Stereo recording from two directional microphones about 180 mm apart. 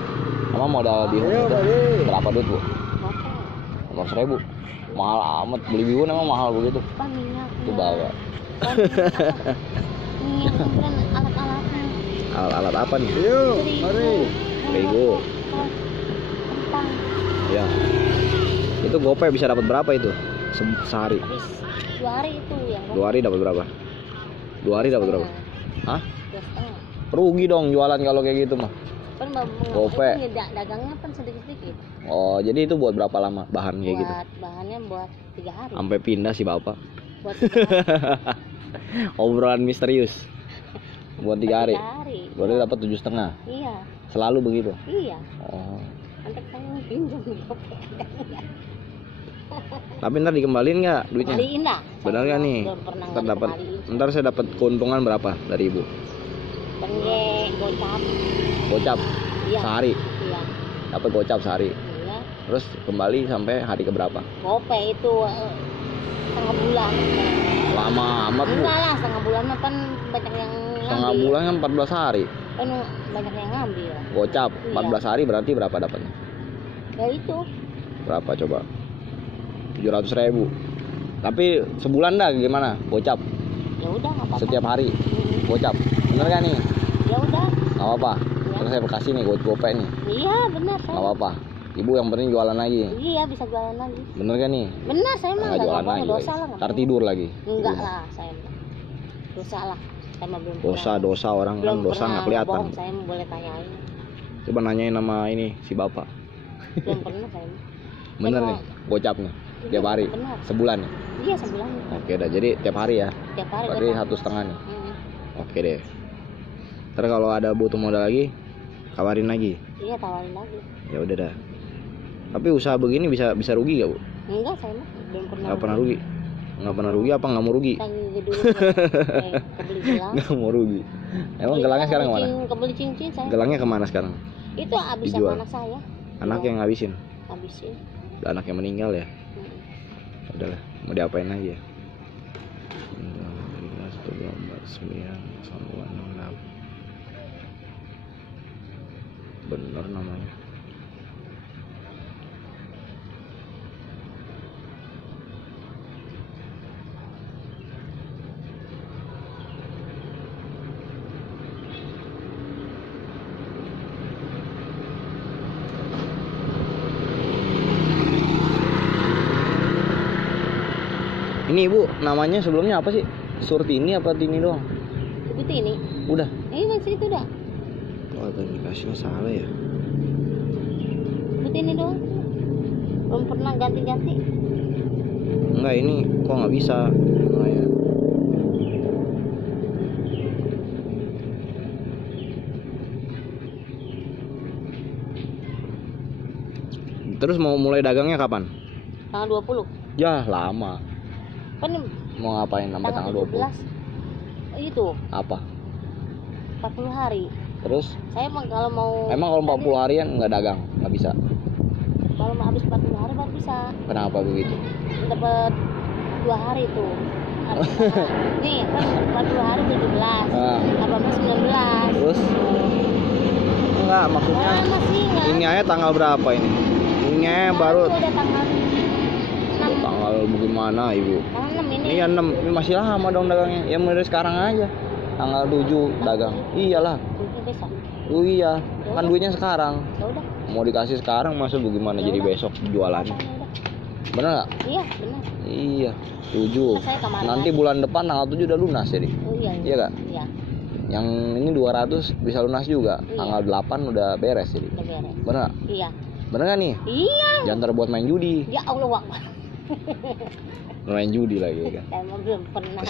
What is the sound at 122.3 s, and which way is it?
Speech, 10° left (ahead or behind).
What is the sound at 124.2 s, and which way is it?
Speech, 25° left (ahead or behind).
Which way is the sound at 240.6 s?
Centre (ahead or behind).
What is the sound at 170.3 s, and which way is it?
Vehicle, 10° left (ahead or behind).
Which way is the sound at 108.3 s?
5° left (ahead or behind).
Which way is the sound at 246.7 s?
20° left (ahead or behind).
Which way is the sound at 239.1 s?
60° left (ahead or behind).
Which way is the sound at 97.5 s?
20° left (ahead or behind).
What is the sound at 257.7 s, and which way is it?
Speech, centre (ahead or behind).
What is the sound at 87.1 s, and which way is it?
Vehicle, 10° right (ahead or behind).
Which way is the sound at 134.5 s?
20° left (ahead or behind).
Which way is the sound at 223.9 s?
15° right (ahead or behind).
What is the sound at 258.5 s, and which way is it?
Speech, 25° left (ahead or behind).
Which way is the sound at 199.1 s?
30° left (ahead or behind).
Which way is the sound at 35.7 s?
5° right (ahead or behind).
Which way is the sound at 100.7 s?
5° left (ahead or behind).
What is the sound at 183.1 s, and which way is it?
Speech, 30° left (ahead or behind).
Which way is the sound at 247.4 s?
Centre (ahead or behind).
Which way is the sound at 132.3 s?
20° left (ahead or behind).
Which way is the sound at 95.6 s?
5° left (ahead or behind).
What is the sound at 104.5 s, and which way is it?
Speech, centre (ahead or behind).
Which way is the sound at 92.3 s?
25° left (ahead or behind).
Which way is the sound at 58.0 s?
45° right (ahead or behind).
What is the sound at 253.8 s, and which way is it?
Speech, 5° right (ahead or behind).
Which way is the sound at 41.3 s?
5° left (ahead or behind).